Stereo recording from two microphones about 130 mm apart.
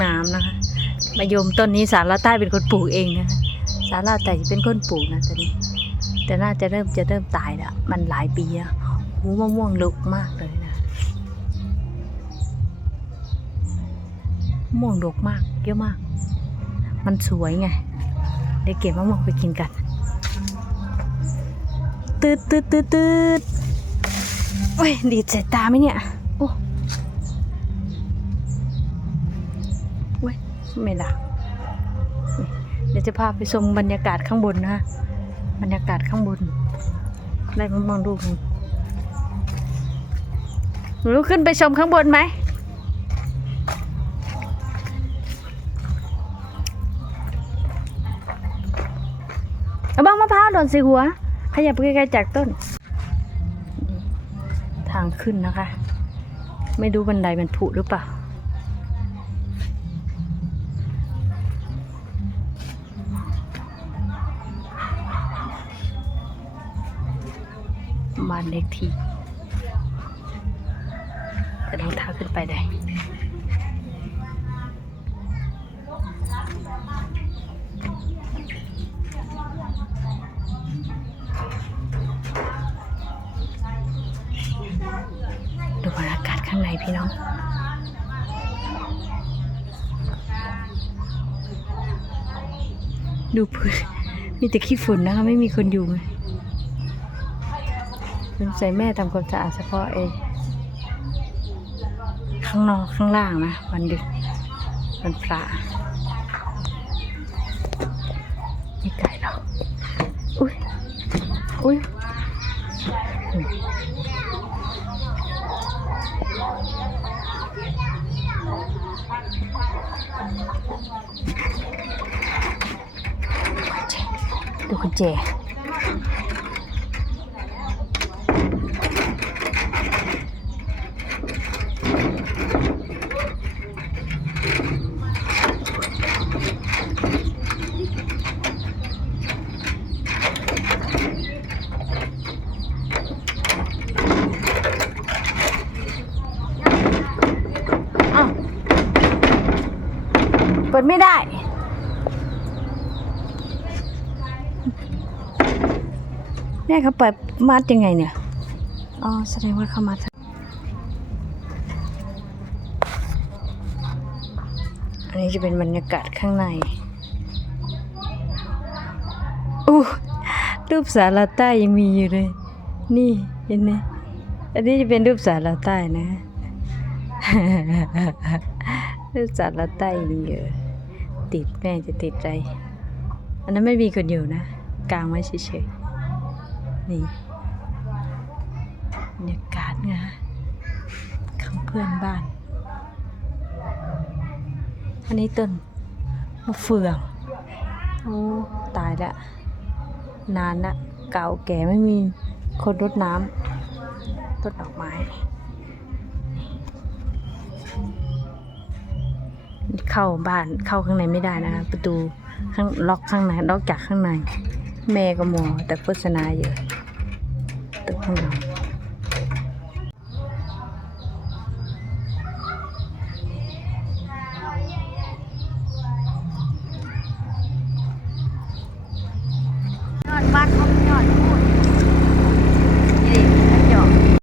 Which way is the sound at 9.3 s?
15° left (ahead or behind).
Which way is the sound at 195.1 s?
5° left (ahead or behind).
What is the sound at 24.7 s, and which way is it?
Speech, 10° left (ahead or behind).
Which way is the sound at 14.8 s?
10° left (ahead or behind).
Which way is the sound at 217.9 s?
10° right (ahead or behind).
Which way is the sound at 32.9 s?
5° right (ahead or behind).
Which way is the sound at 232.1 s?
90° left.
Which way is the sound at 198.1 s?
10° right (ahead or behind).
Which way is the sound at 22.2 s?
20° left (ahead or behind).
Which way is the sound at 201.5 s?
20° right (ahead or behind).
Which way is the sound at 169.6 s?
5° left (ahead or behind).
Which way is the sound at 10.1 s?
35° left (ahead or behind).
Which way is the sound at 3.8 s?
20° left (ahead or behind).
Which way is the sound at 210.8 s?
15° left (ahead or behind).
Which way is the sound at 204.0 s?
15° right (ahead or behind).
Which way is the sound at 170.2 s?
Centre (ahead or behind).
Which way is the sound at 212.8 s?
20° right (ahead or behind).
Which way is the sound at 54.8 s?
15° right (ahead or behind).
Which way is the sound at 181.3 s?
Centre (ahead or behind).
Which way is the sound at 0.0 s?
10° left (ahead or behind).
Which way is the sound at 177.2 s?
Centre (ahead or behind).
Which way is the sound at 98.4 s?
15° left (ahead or behind).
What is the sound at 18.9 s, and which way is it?
Speech, 5° right (ahead or behind).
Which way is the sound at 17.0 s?
10° right (ahead or behind).